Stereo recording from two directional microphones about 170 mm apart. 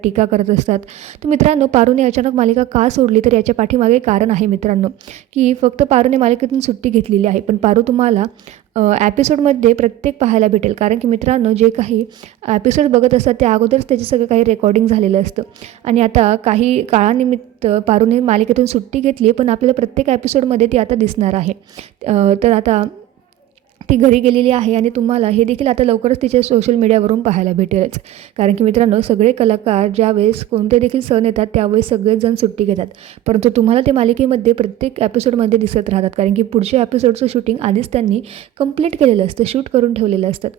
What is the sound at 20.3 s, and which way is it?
A woman's voice, 40° right (ahead or behind).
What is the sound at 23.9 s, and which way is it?
A woman's voice, 40° right (ahead or behind).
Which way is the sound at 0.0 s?
40° right (ahead or behind).